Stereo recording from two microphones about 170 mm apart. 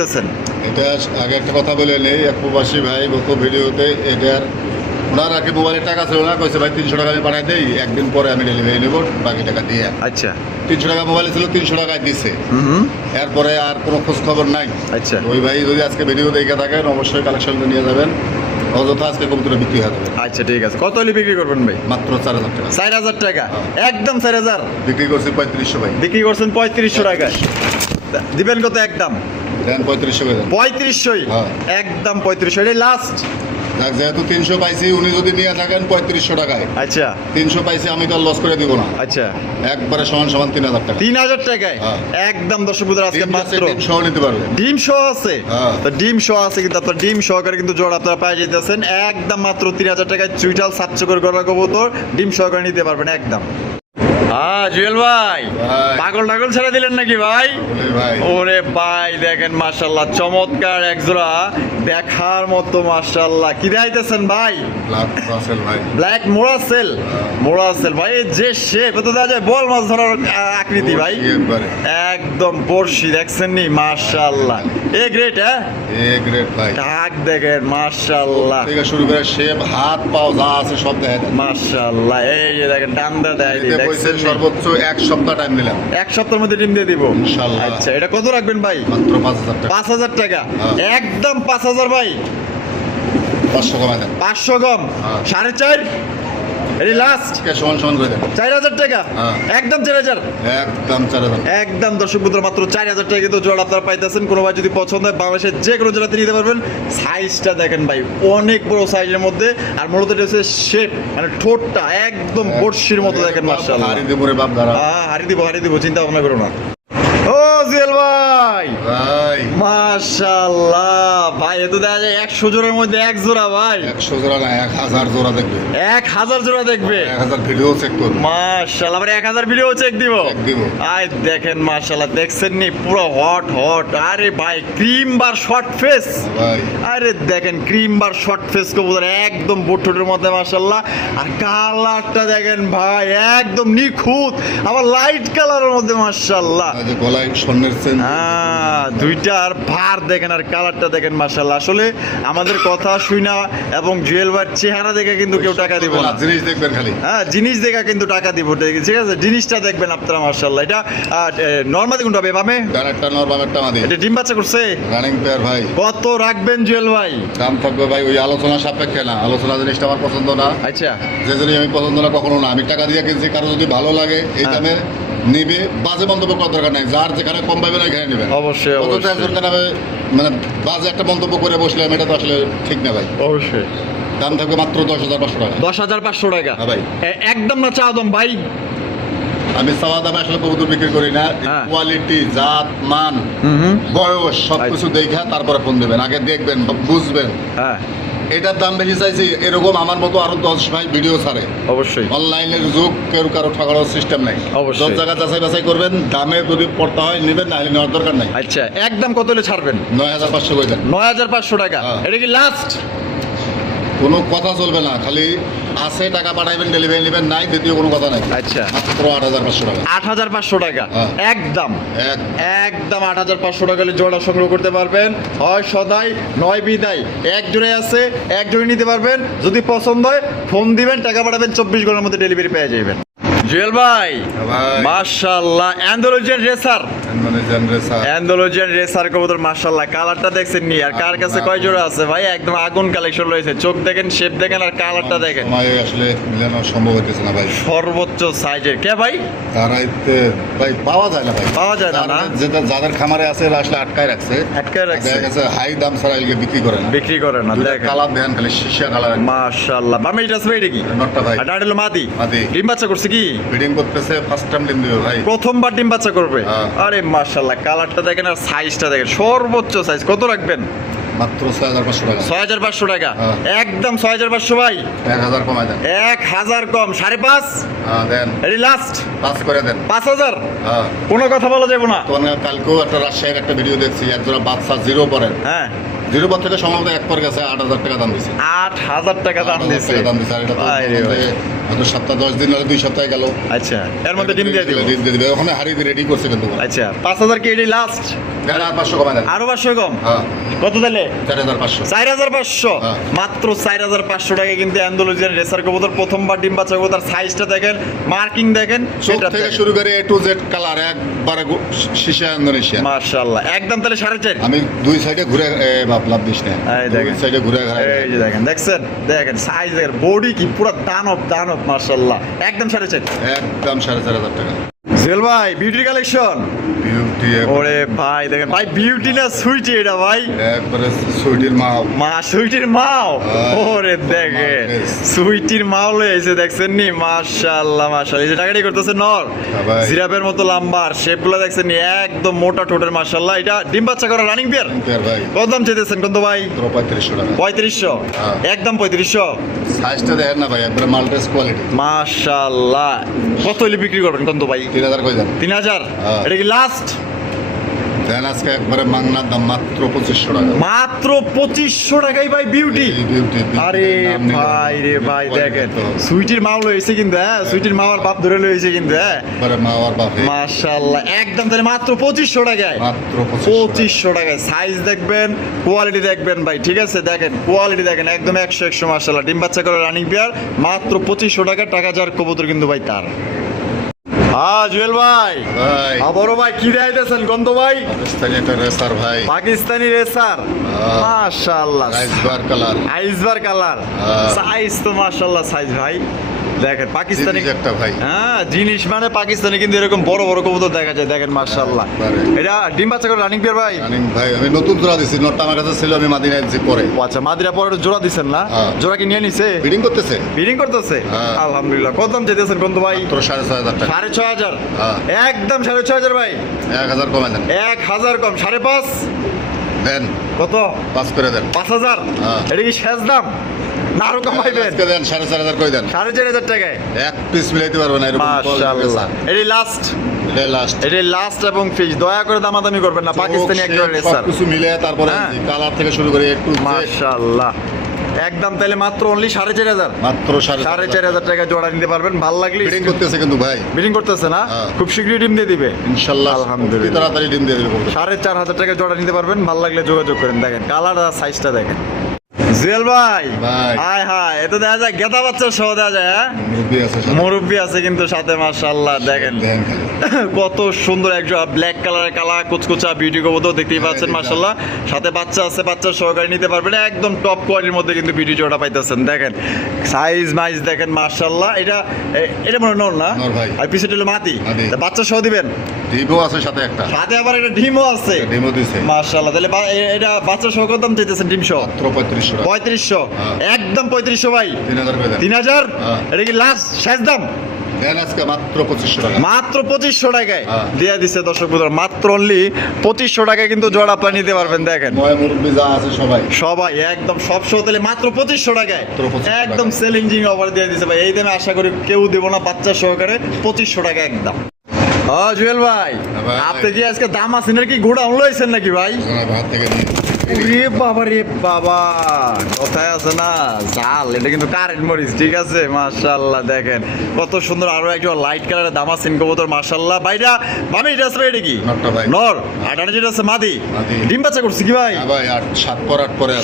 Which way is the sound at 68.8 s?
25° left (ahead or behind).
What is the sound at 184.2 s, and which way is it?
A man's voice, 50° right (ahead or behind).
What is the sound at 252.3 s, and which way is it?
A man's voice, 55° right (ahead or behind).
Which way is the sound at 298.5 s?
25° right (ahead or behind).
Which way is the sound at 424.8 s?
45° right (ahead or behind).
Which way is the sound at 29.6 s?
50° right (ahead or behind).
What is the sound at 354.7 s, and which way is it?
Speech, 50° right (ahead or behind).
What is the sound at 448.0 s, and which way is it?
A man's voice, 35° left (ahead or behind).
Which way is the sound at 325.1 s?
35° left (ahead or behind).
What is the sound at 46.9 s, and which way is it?
A man's voice, 15° left (ahead or behind).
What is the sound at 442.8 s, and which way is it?
Speech, 45° right (ahead or behind).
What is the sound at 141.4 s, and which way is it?
A man's voice, 25° left (ahead or behind).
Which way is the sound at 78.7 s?
35° right (ahead or behind).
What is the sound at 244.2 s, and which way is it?
A man's voice, 10° left (ahead or behind).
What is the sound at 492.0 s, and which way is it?
A man's voice, 20° right (ahead or behind).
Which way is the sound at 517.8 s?
25° left (ahead or behind).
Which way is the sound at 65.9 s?
25° left (ahead or behind).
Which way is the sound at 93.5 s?
50° right (ahead or behind).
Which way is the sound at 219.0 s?
75° right (ahead or behind).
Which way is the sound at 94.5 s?
40° left (ahead or behind).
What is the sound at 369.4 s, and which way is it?
A man's voice, 55° right (ahead or behind).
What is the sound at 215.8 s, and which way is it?
Speech, 45° right (ahead or behind).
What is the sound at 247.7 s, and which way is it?
A man's voice, 15° left (ahead or behind).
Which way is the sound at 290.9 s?
65° right (ahead or behind).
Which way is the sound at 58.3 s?
10° left (ahead or behind).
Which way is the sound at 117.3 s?
25° left (ahead or behind).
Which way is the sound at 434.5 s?
45° right (ahead or behind).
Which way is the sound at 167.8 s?
40° right (ahead or behind).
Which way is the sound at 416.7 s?
25° right (ahead or behind).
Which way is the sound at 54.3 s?
5° left (ahead or behind).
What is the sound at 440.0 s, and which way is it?
Speech, 35° right (ahead or behind).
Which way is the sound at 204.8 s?
35° right (ahead or behind).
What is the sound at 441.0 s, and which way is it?
A man's voice, 25° left (ahead or behind).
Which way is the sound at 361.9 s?
35° left (ahead or behind).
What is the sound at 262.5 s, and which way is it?
A man's voice, 10° left (ahead or behind).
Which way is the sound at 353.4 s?
10° left (ahead or behind).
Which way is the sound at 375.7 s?
25° left (ahead or behind).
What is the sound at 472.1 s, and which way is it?
A man's voice, 20° left (ahead or behind).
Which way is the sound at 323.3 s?
35° right (ahead or behind).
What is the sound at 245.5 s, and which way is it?
A man's voice, 50° right (ahead or behind).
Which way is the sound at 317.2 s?
45° right (ahead or behind).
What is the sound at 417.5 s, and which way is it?
Speech, 30° left (ahead or behind).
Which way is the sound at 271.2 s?
70° right (ahead or behind).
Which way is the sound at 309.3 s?
50° right (ahead or behind).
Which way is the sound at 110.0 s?
25° left (ahead or behind).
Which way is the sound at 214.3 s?
55° right (ahead or behind).